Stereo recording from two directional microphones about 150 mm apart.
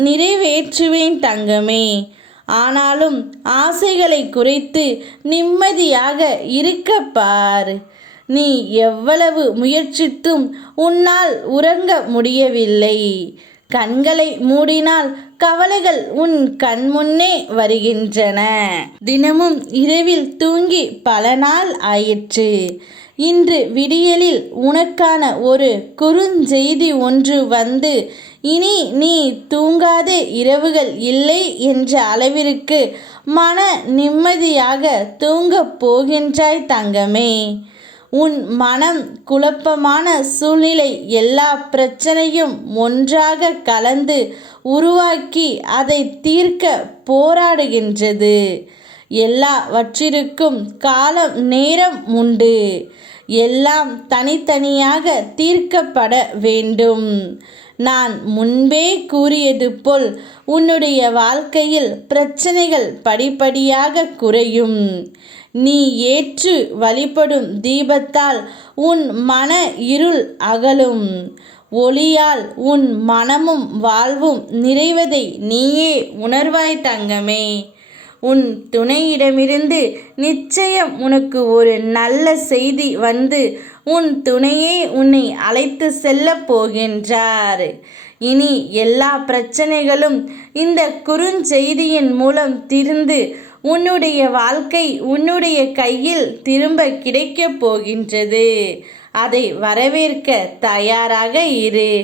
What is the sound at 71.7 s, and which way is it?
A woman's voice, 35° right (ahead or behind).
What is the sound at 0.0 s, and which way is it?
A woman's voice, 35° right (ahead or behind).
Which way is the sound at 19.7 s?
30° right (ahead or behind).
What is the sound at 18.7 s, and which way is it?
A woman's voice, 10° right (ahead or behind).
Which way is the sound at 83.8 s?
5° right (ahead or behind).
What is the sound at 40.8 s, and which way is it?
A woman's voice, 30° right (ahead or behind).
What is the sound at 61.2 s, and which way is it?
Speech, 35° right (ahead or behind).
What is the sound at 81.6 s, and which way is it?
A woman's voice, 20° right (ahead or behind).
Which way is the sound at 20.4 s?
35° right (ahead or behind).